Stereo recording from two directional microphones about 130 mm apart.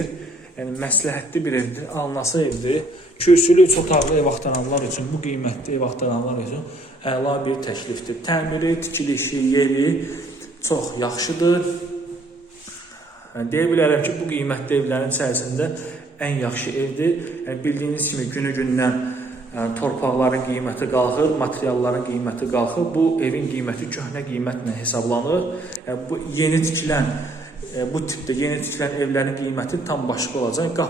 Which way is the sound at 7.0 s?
40° left (ahead or behind).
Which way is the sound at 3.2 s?
55° left (ahead or behind).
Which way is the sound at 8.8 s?
20° left (ahead or behind).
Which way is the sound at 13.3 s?
20° left (ahead or behind).